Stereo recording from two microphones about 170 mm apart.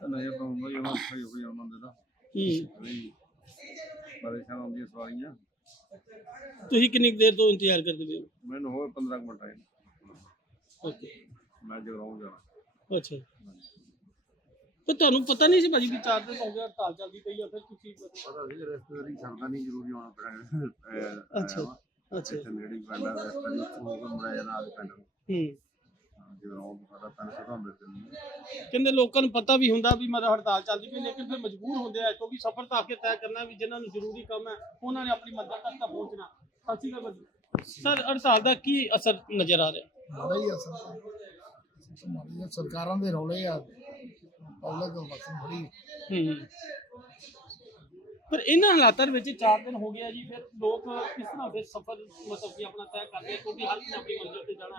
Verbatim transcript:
नहीं पाऊंगा ये मत सही हो गया उन्होंने दा हम्म बड़े सालों दी सवारियां ਤੁਸੀਂ ਕਿੰਨੀ ਦੇਰ ਤੋਂ ਇੰਤਜ਼ਾਰ ਕਰਦੇ ਪਏ ਹੋ? ਮੈਨੂੰ ਹੋਰ पंद्रह ਮਿੰਟ ਆਏ। ਓਕੇ ਮੈਂ ਜਗਰਾਉਂ ਜਾਣਾ। ਅੱਛਾ ਤੇ ਤੁਹਾਨੂੰ ਪਤਾ ਨਹੀਂ ਸੀ ਭਾਜੀ ਵੀ ਚਾਰ ਦਿਨ ਹੋ ਗਿਆ ਹੜਤਾਲ ਚੱਲਦੀ ਪਈ ਆ ਫਿਰ ਤੁਸੀਂ ਪਤਾ ਸੀ ਰਸਤੇਦਾਰੀ ਛੱਡਦਾ ਨਹੀਂ ਜ਼ਰੂਰੀ ਹੋਣਾ ਪੈਣਾ। ਅੱਛਾ ਅੱਛਾ ਇੱਥੇ ਨੇੜੇ ਪੈਂਦਾ ਰਸਤਾ ਜੀ ਪ੍ਰੋਗਰਾਮ ਬਣਾਇਆ ਨਾਲ ਪਿੰਡ ਨੂੰ ਹੂੰ ਜਗਰਾਉਂ ਪਤਾ ਪਿੰਡ ਸਦਾਉਂਦੇ ਤੇ ਕਹਿੰਦੇ ਲੋਕਾਂ ਨੂੰ ਪਤਾ ਵੀ ਹੁੰਦਾ ਵੀ ਮਤਲਬ ਹੜਤਾਲ ਚੱਲਦੀ ਪਈ ਲੇਕਿਨ ਫਿਰ ਮਜਬੂਰ ਹੁੰਦੇ ਆ ਕਿਉਂਕਿ ਸਫ਼ਰ ਤਾਂ ਆਪਕੇ ਤੈਅ ਕਰਨਾ ਵੀ ਜਿਨ੍ਹਾਂ ਨੂੰ ਜ਼ਰੂਰੀ ਕੰਮ ਹੈ ਉਹਨਾਂ ਨੇ ਆਪਣੀ ਮੰਜ਼ਿਲ ਤੱਕ ਪਹੁੰਚਣਾ। ਸਤਿ ਸ਼੍ਰੀ ਅਕਾਲ ਸਰ ਹੜਤਾਲ ਦਾ ਕੀ ਅਸਰ ਨਜ਼ਰ ਆ ਰਿਹਾ? ਬੜਾ ਹੀ ਅਸਰ ਸਰਕਾਰਾਂ ਦੇ ਰੌਲੇ ਆ ਪਬਲਿਕ ਵਕਤ ਬੜੀ ਹੂੰ ਪਰ ਇਹਨਾਂ ਹਾਲਾਤਾਂ ਵਿੱਚ ਚਾਰ ਦਿਨ ਹੋ ਗਿਆ ਜੀ ਫਿਰ ਲੋਕ ਕਿਸ ਤਰ੍ਹਾਂ ਫਿਰ ਸਫ਼ਰ ਮਤਲਬ ਕਿ ਆਪਣਾ ਤੈਅ ਕਰਦੇ ਕਿਉਂਕਿ ਹਰ ਦਿਨ ਆਪਣੀ ਮੰਜ਼ਿਲ ਤੇ ਜਾਣਾ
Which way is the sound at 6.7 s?
60° left (ahead or behind).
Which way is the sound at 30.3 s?
10° left (ahead or behind).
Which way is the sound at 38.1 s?
55° left (ahead or behind).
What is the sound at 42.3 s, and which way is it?
Speech, 35° left (ahead or behind).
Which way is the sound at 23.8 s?
5° right (ahead or behind).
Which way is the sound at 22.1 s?
50° left (ahead or behind).